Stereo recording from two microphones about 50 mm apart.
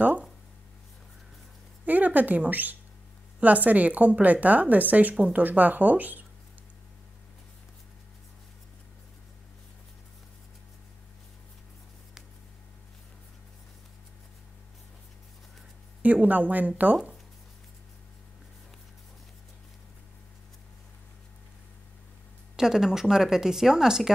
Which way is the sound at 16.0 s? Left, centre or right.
Right.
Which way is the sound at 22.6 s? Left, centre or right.
Centre.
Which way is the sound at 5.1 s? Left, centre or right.
Right.